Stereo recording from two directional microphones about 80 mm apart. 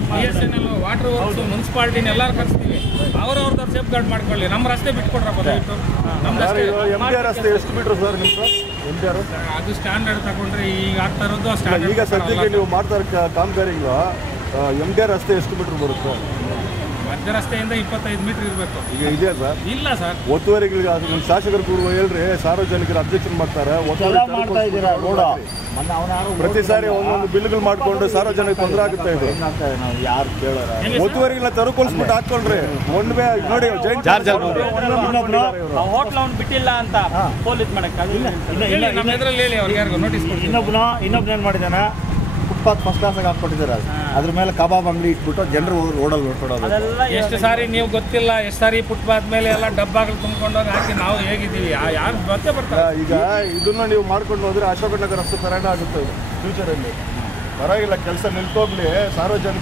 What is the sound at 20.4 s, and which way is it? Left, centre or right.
Speech, right.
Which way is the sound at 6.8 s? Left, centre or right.
Right.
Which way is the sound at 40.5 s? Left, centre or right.
Left.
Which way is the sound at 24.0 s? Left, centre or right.
Left.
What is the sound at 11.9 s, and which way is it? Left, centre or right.
Speech, right.